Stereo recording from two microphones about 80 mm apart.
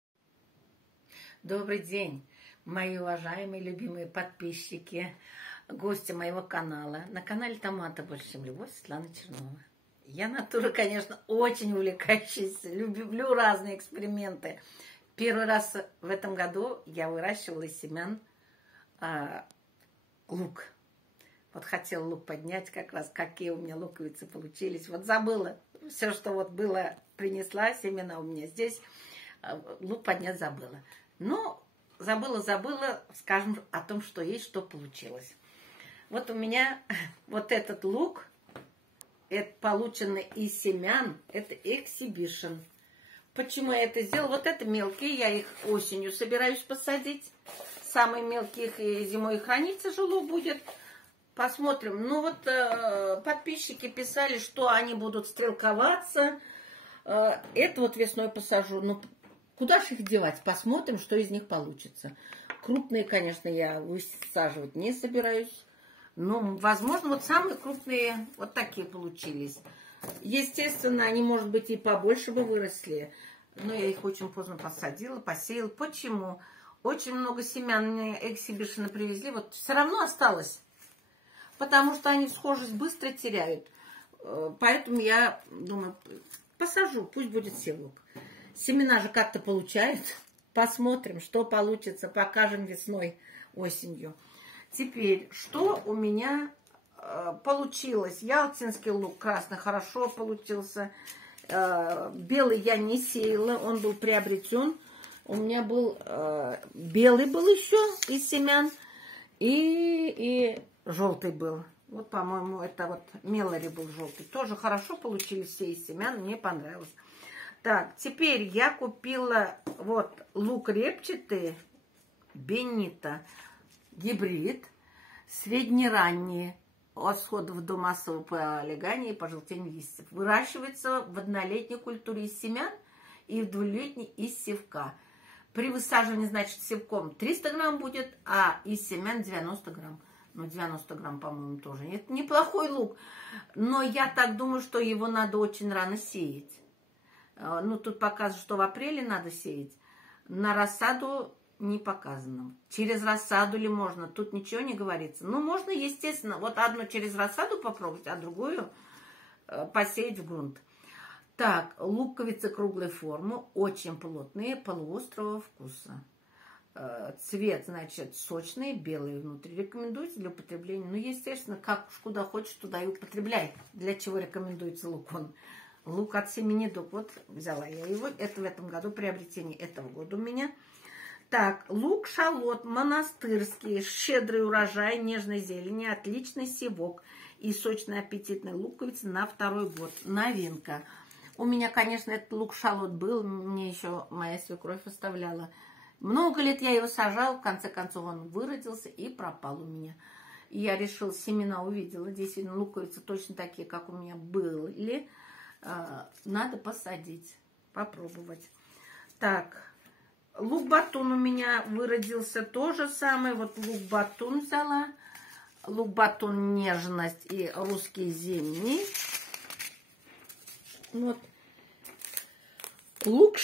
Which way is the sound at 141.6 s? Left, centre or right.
Centre.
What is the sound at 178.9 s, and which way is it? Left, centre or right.
Speech, centre.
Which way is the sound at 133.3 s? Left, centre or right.
Centre.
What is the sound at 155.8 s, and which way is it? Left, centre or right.
Speech, right.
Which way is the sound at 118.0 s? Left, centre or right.
Centre.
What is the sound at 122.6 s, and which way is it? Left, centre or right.
Speech, centre.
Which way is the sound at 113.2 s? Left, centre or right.
Right.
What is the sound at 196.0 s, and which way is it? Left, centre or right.
Speech, right.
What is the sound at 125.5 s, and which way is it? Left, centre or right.
Speech, right.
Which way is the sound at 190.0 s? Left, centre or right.
Right.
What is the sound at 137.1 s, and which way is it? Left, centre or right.
A woman's voice, centre.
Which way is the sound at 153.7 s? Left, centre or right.
Centre.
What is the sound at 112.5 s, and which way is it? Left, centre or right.
Speech, right.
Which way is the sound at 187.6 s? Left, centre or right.
Centre.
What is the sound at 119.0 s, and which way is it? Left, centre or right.
Speech, centre.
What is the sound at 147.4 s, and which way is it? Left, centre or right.
A woman's voice, centre.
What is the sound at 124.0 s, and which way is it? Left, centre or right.
Speech, right.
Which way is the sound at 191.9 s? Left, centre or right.
Right.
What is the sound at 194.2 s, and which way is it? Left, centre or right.
Speech, right.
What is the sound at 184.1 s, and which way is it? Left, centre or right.
Speech, centre.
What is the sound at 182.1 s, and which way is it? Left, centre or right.
Speech, centre.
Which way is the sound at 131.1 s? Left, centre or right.
Centre.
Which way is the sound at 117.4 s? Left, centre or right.
Centre.